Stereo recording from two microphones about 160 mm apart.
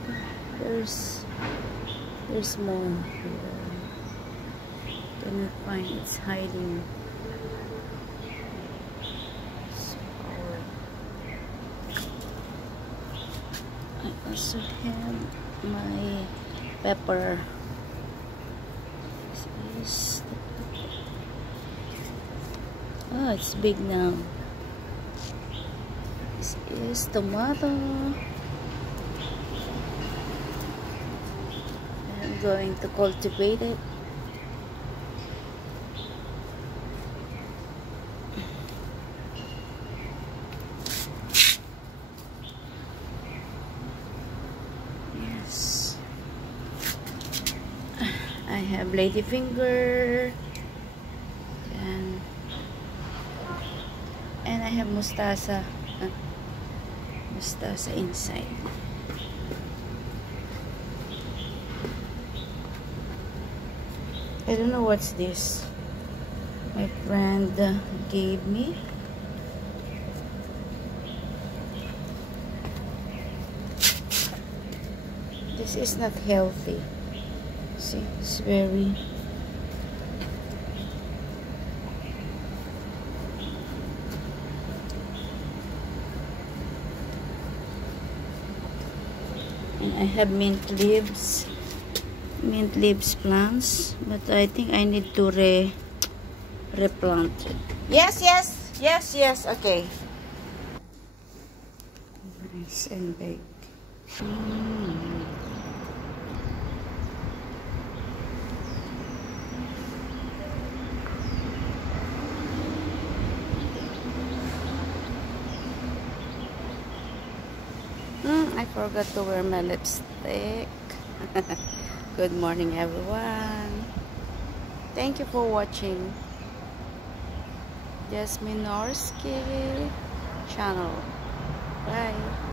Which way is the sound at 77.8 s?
30° left (ahead or behind).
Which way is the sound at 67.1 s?
15° left (ahead or behind).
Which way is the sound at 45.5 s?
20° left (ahead or behind).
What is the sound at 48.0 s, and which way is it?
Speech, 5° left (ahead or behind).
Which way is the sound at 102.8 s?
10° left (ahead or behind).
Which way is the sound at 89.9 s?
40° left (ahead or behind).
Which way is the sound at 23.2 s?
30° left (ahead or behind).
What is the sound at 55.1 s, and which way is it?
Speech, 5° right (ahead or behind).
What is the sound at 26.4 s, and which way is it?
Speech, 20° left (ahead or behind).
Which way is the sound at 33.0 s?
25° left (ahead or behind).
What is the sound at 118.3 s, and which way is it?
Speech, centre (ahead or behind).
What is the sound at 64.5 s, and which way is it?
A woman's voice, 5° left (ahead or behind).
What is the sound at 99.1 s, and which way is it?
A woman's voice, 15° left (ahead or behind).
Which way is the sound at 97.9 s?
20° left (ahead or behind).